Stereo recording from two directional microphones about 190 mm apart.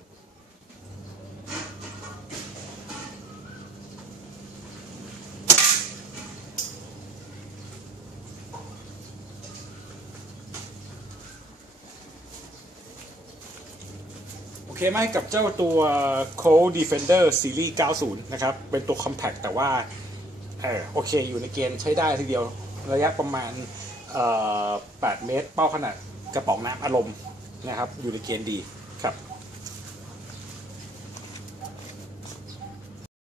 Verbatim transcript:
โอเคไหมกับเจ้าตัว Colt Defender Series เก้าสิบนะครับเป็นตัว Compact แต่ว่าเออโอเคอยู่ในเกณฑ์ใช้ได้ทีเดียวระยะประมาณเอ่อแปดเมตรเป้าขนาดกระป๋องน้ำอารมณ์นะครับอยู่ในเกณฑ์ดีครับ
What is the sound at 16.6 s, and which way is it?
Speech, 15° right (ahead or behind).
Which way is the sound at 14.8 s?
15° right (ahead or behind).